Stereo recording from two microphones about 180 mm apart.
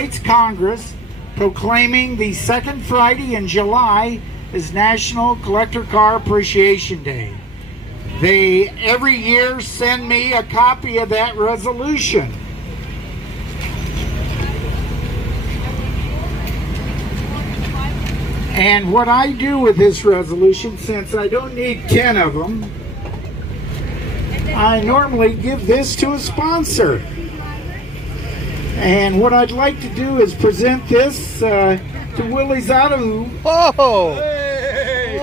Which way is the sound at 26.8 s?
35° left (ahead or behind).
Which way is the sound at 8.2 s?
35° left (ahead or behind).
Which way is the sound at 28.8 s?
50° left (ahead or behind).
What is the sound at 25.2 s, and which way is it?
Speech, 50° left (ahead or behind).